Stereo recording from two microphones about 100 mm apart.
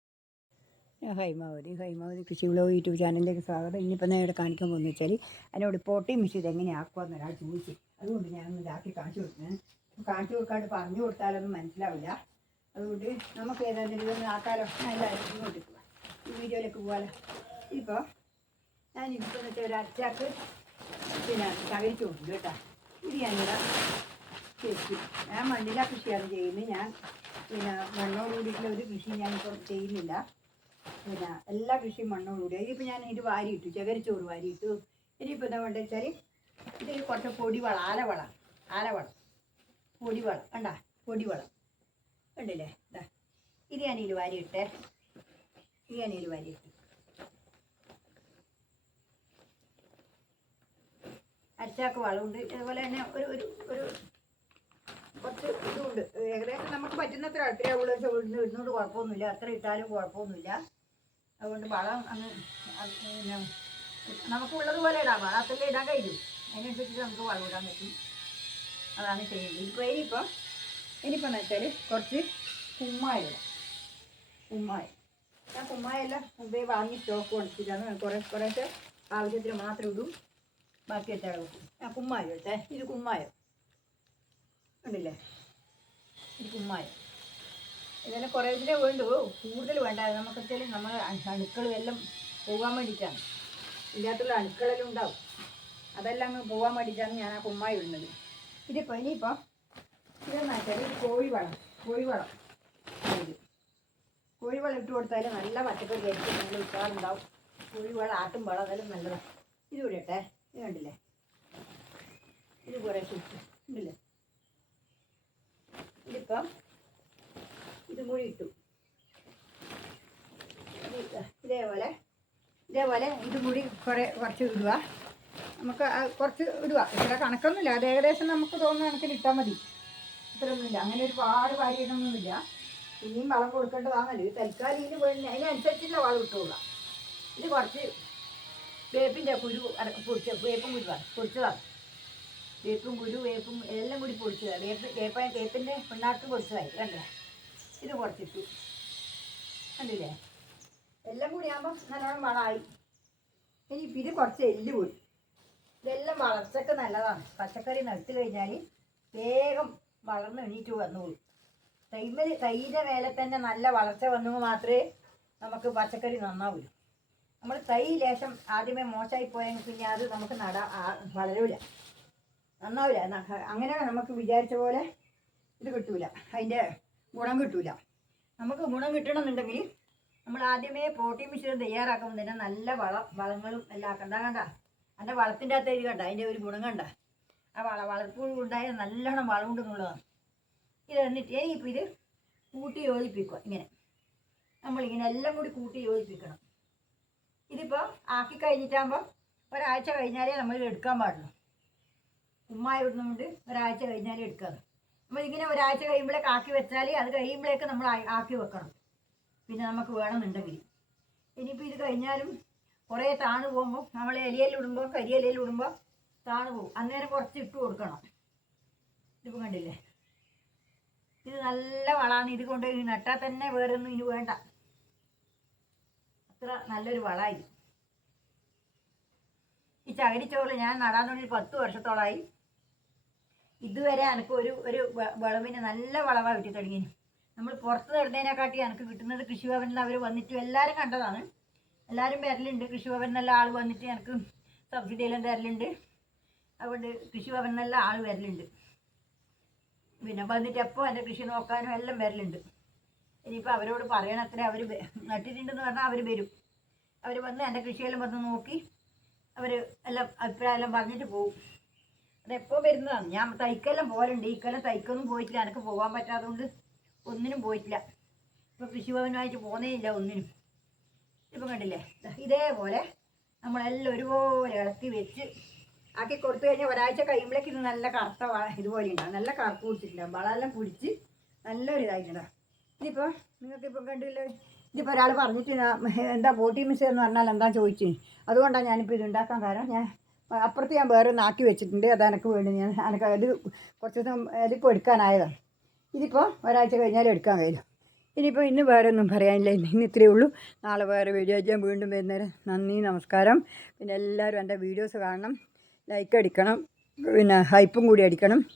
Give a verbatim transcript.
ഹൈമാവതി ഹൈമാവതി കൃഷി vlog YouTube ചാനലിലേക്ക് സ്വാഗതം. ഇന്നിപ്പോൾ ഞാൻ ഇവിടെ കാണിക്കാൻ പോകുന്നത് വെച്ചാൽ എന്നോട് പോട്ടി മിക്സ് ഇത് എങ്ങനെ ആക്കുമെന്ന് ഒരാൾ ചോദിച്ചു. അതുകൊണ്ട് ഞാനൊന്ന് ഇതാക്കി കാണിച്ചു കൊടുക്കുന്നത്. കാണിച്ചു കൊടുക്കാണ്ട് പറഞ്ഞു കൊടുത്താലൊന്നും മനസ്സിലാവില്ല. അതുകൊണ്ട് നമുക്ക് ഏതായാലും ഇതൊന്ന് ആക്കാലോ. എല്ലാവരും ഇങ്ങോട്ട് പോകാം, ഈ വീഡിയോയിലേക്ക് പോകാലോ. ഇപ്പോൾ ഞാൻ ഇപ്പോൾ എന്ന് വെച്ചാൽ ഒരു അച്ചാക്ക് പിന്നെ തകരിച്ചു കൊടുക്കും കേട്ടോ. ഇത് ഞാനിവിടെ ചേച്ചി ഞാൻ മണ്ണില കൃഷിയാണ് ചെയ്യുന്നത്. ഞാൻ പിന്നെ മണ്ണോട് കൂടിയിട്ടുള്ള ഒരു കൃഷി ഞാനിപ്പോൾ ചെയ്യുന്നില്ല. പിന്നെ എല്ലാ കൃഷിയും മണ്ണോടുകൂടി. ഇതിപ്പോൾ ഞാൻ ഇത് വാരിയിട്ടു, ചകരിച്ചോറ് വാരിയിട്ടു. ഇനിയിപ്പോൾ എന്താ വേണ്ടത് വെച്ചാൽ ഇതിൽ കുറച്ച് പൊടിവളം, ആലവളം ആലവളം പൊടിവളം കണ്ട പൊടിവളം കണ്ടില്ലേ. ഇതാ ഇത് ഞാനിതിൽ വാരിയിട്ടേ, ഇത് ഞാനിതിൽ വാരിയിട്ടു. അരച്ചാക്ക് വളമുണ്ട്, അതുപോലെ തന്നെ ഒരു ഒരു ഒരു കുറച്ച് ഇതുണ്ട്. ഏകദേശം നമുക്ക് പറ്റുന്നത്ര അത്രയേ ഉള്ളൂ. ഇടുന്ന ഇടുന്നോണ്ട് കുഴപ്പമൊന്നുമില്ല, അത്ര ഇട്ടാലും കുഴപ്പമൊന്നുമില്ല. അതുകൊണ്ട് വളം അങ്ങ് പിന്നെ നമുക്ക് ഉള്ളതുപോലെ ഇടാം. വളം അത്രയേ ഇടാൻ കഴിയും, അതിനനുസരിച്ച് നമുക്ക് വളം ഇടാൻ പറ്റും. അതാണ് ചെയ്യുന്നത്. ഇപ്പോൾ ഇനിയിപ്പോൾ ഇനിയിപ്പോൾ എന്ന് വെച്ചാൽ കുറച്ച് കുമ്മായി ഇടാം. കുമ്മായി ഞാൻ കുമ്മായെല്ലാം മുമ്പേ വാങ്ങി സ്റ്റോക്ക് കൊടുത്തിട്ടാണ്. കുറേ കുറേശ്ശെ ആവശ്യത്തിന് മാത്രം ഇടും, ബാക്കി എത്താൻ വെക്കും. ഞാൻ കുമ്മായം എടുത്തേ. ഇത് കുമ്മായം ഉണ്ടല്ലേ, ഇത് കുമ്മായം. ഇതെല്ലാം കുറേ ഇതിനെ വേണ്ടു, കൂടുതൽ വേണ്ട. നമുക്ക് വെച്ചാൽ നമ്മൾ അണുക്കളും എല്ലാം പോകാൻ വേണ്ടിയിട്ടാണ്. ഇതിനകത്തുള്ള അണുക്കളെല്ലാം ഉണ്ടാവും, അതെല്ലാം അങ്ങ് പോകാൻ വേണ്ടിയിട്ടാണ് ഞാൻ ആ കുമ്മായി ഇടുന്നത്. ഇതിപ്പോൾ ഇനിയിപ്പോൾ ഇതെന്ന് വെച്ചാൽ ഇത് കോഴിവളം കോഴിവളം ഇത് കോഴിവളം ഇട്ട് കൊടുത്താൽ നല്ല പച്ചക്കറി ആയിരിക്കും, നല്ല ഉഷാറുണ്ടാവും. കോഴിവളം ആട്ടും വളം അതെല്ലാം നല്ലതാണ്. ഇത് വിടട്ടെ, ഇത് കണ്ടില്ലേ, ഇത് കുറേ ചുറ്റും ഉണ്ടല്ലേ. ഇതിപ്പം ഇതും കൂടി ഇട്ടു. ഇതേപോലെ ഇതേപോലെ ഇതും കൂടി കുറേ കുറച്ച് ഇടുക. നമുക്ക് കുറച്ച് ഇടുക, ഇത്ര കണക്കൊന്നുമില്ല. അത് ഏകദേശം നമുക്ക് തോന്നുന്ന കണക്കിന് ഇട്ടാൽ മതി. ഇത്രയൊന്നുമില്ല, അങ്ങനെ ഒരുപാട് വാരിയിടണമെന്നില്ല. ഇനിയും വളം കൊടുക്കേണ്ടതാണല്ലോ. ഇത് തൽക്കാലം ഇതിന് വേണ്ടി അതിനനുസരിച്ചുള്ള വളം ഇട്ടുകൊള്ളുക. ഇത് കുറച്ച് വേപ്പിൻ്റെ കുരു പൊടിച്ച വേപ്പും കുരുവാണ് പൊടിച്ചതാണ്. വേപ്പും കുരു വേപ്പും എല്ലാം കൂടി പൊടിച്ചതാണ്. വേപ്പ് വേപ്പ വേപ്പിൻ്റെ പിണ്ണാക്ക് പൊടിച്ചതായി കണ്ടേ. ഇത് കുറച്ചിട്ടു കണ്ടില്ലേ. എല്ലാം കൂടി ആകുമ്പോൾ നല്ലോണം വളമായി. ഇനിയിപ്പോൾ ഇത് കുറച്ച് എല്ല് പൊടി. ഇതെല്ലാം വളർച്ചയ്ക്ക് നല്ലതാണ്. പച്ചക്കറി നട്ട് കഴിഞ്ഞാൽ വേഗം വളർന്ന് എണീറ്റ് വന്നോളൂ. തൈമൽ തൈൻ്റെ മേലെ തന്നെ നല്ല വളർച്ച വന്നെങ്കിൽ മാത്രമേ നമുക്ക് പച്ചക്കറി നന്നാവുള്ളൂ. നമ്മൾ തൈ ലേശം ആദ്യമേ മോശമായി പോയെങ്കിൽ പിന്നെ അത് നമുക്ക് നടാ വളരില്ല, നന്നാവില്ല. അങ്ങനെ നമുക്ക് വിചാരിച്ച പോലെ ഇത് കിട്ടൂല, അതിൻ്റെ ഗുണം കിട്ടൂല. നമുക്ക് ഗുണം കിട്ടണമെന്നുണ്ടെങ്കിൽ നമ്മൾ ആദ്യമേ പ്രോട്ടീൻ മിശ്രിതം തയ്യാറാക്കുമ്പോൾ തന്നെ നല്ല വളം വളങ്ങളും എല്ലാം കണ്ട കണ്ട അതിൻ്റെ വളത്തിൻ്റെ അകത്ത് ഇത് കണ്ട അതിൻ്റെ ഒരു ഗുണം കണ്ട ആ വള വളർപ്പുഴ ഉണ്ടായ നല്ലോണം വളം ഉണ്ടെന്നുള്ളതാണ്. ഇത് എന്നിട്ട് ഇനിയിപ്പോൾ ഇത് കൂട്ടി യോജിപ്പിക്കുക. ഇങ്ങനെ നമ്മളിങ്ങനെ എല്ലാം കൂടി കൂട്ടി യോജിപ്പിക്കണം. ഇതിപ്പോൾ ആക്കി കഴിഞ്ഞിട്ടാകുമ്പോൾ ഒരാഴ്ച കഴിഞ്ഞാലേ നമ്മൾ എടുക്കാൻ പാടുള്ളൂ. ഉമ്മായി ഇടുന്നതുകൊണ്ട് ഒരാഴ്ച കഴിഞ്ഞാലേ എടുക്കാറ്. നമ്മളിങ്ങനെ ഒരാഴ്ച കഴിയുമ്പോഴേക്ക് ആക്കി വെച്ചാൽ അത് കഴിയുമ്പോഴേക്ക് നമ്മൾ ആക്കി വെക്കണം, പിന്നെ നമുക്ക് വേണമെന്നുണ്ടെങ്കിൽ. ഇനിയിപ്പോൾ ഇത് കഴിഞ്ഞാലും കുറേ താണു പോകുമ്പോൾ നമ്മൾ ഇലയിലിടുമ്പോൾ കരിയിലയിലിടുമ്പോൾ താണു പോകും, അന്നേരം കുറച്ച് ഇട്ട് കൊടുക്കണം. ഇതിപ്പോൾ കണ്ടില്ലേ, ഇത് നല്ല വളമാണ്. ഇത് കൊണ്ട് നട്ടാൽ തന്നെ വേറൊന്നും ഇനി വേണ്ട, അത്ര നല്ലൊരു വളമായി. ഈ ചകിരിച്ചോറ് ഞാൻ നടാൻ തുടങ്ങി പത്ത് വർഷത്തോളമായി. ഇതുവരെ എനിക്ക് ഒരു ഒരു വിളവിന് നല്ല വളവാണ് കിട്ടി തുടങ്ങി. നമ്മൾ പുറത്ത് നടുന്നതിനെക്കാട്ടി എനിക്ക് കിട്ടുന്നത് കൃഷിഭവനിൽ അവർ വന്നിട്ട് എല്ലാവരും കണ്ടതാണ്. എല്ലാവരും വരലുണ്ട്, കൃഷിഭവനിൽ ആൾ വന്നിട്ട് എനിക്ക് സബ്സിഡിയെല്ലാം തരലുണ്ട്. അതുകൊണ്ട് കൃഷിഭവനിൽ ആൾ വരലുണ്ട്. പിന്നെ വന്നിട്ട് എപ്പോൾ എൻ്റെ കൃഷി നോക്കാനും എല്ലാം വരലുണ്ട്. ഇനിയിപ്പോൾ അവരോട് പറയണത്ര അവർ നട്ടിട്ടുണ്ടെന്ന് പറഞ്ഞാൽ അവർ വരും. അവർ വന്ന് എൻ്റെ കൃഷിയെല്ലാം വന്ന് നോക്കി അവർ എല്ലാം അഭിപ്രായമെല്ലാം പറഞ്ഞിട്ട് പോകും. അതെപ്പോൾ വരുന്നതാണ്. ഞാൻ തൈക്കെല്ലാം പോലുണ്ട്, ഈ കൊല്ലം തൈക്കൊന്നും പോയിട്ടില്ല, എനിക്ക് പോകാൻ പറ്റാത്തതുകൊണ്ട് ഒന്നിനും പോയിട്ടില്ല. ഇപ്പോൾ കൃഷിഭവനുമായിട്ട് പോകുന്നേ ഇല്ല ഒന്നിനും. ഇപ്പം കണ്ടില്ലേ, ഇതേപോലെ നമ്മളെല്ലാം ഒരുപോലെ ഇളക്കി വെച്ച് ആക്കി കൊടുത്തു കഴിഞ്ഞാൽ ഒരാഴ്ച കഴിയുമ്പോഴേക്ക് ഇത് നല്ല കറുത്ത വള ഇതുപോലെ ഉണ്ടാകും, നല്ല കറുപ്പ് പിടിച്ചിട്ടുണ്ടാകും, വളമെല്ലാം പിടിച്ച് നല്ലൊരു ഇതായിട്ടുണ്ടാകും. ഇതിപ്പോൾ നിങ്ങൾക്കിപ്പം കണ്ടില്ലേ, ഇതിപ്പോൾ ഒരാൾ പറഞ്ഞിട്ട് എന്താ ബോട്ടി മിസ് എന്ന് പറഞ്ഞാൽ എന്താ ചോദിച്ചു. അതുകൊണ്ടാണ് ഞാനിപ്പോൾ ഇത് ഉണ്ടാക്കാൻ കാരണം. ഞാൻ അപ്പുറത്ത് ഞാൻ വേറെ നാക്കി വെച്ചിട്ടുണ്ട്, അത് എനിക്ക് വേണ്ടി ഞാൻ എനിക്ക് ഇത് കുറച്ച് ദിവസം ഇതിപ്പോൾ എടുക്കാനായതാണ്. ഇതിപ്പോൾ ഒരാഴ്ച കഴിഞ്ഞാലും എടുക്കാൻ കഴിയില്ല. ഇനിയിപ്പോൾ ഇന്ന് വേറെ ഒന്നും പറയാനില്ല, ഇന്ന് ഇത്രയേ ഉള്ളൂ. നാളെ വേറെ വീഡിയോ ഞാൻ വീണ്ടും വരുന്നേരം. നന്ദി, നമസ്കാരം. പിന്നെ എല്ലാവരും എൻ്റെ വീഡിയോസ് കാണണം, ലൈക്ക് അടിക്കണം, പിന്നെ ഹൈപ്പും കൂടി അടിക്കണം.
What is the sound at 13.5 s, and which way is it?
Speech, 20° right (ahead or behind).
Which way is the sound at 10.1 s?
Centre (ahead or behind).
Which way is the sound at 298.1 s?
20° right (ahead or behind).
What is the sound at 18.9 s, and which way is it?
Speech, 15° right (ahead or behind).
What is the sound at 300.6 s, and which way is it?
Speech, 5° left (ahead or behind).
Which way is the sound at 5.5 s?
10° left (ahead or behind).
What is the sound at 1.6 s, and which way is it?
A woman's voice, 20° left (ahead or behind).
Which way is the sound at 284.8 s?
35° right (ahead or behind).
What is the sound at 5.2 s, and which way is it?
Speech, 30° left (ahead or behind).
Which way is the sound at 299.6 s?
25° left (ahead or behind).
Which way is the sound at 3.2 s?
30° left (ahead or behind).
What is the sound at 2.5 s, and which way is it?
Speech, 50° left (ahead or behind).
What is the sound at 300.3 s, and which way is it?
Speech, 15° left (ahead or behind).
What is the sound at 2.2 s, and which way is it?
Speech, 35° left (ahead or behind).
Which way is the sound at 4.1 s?
50° left (ahead or behind).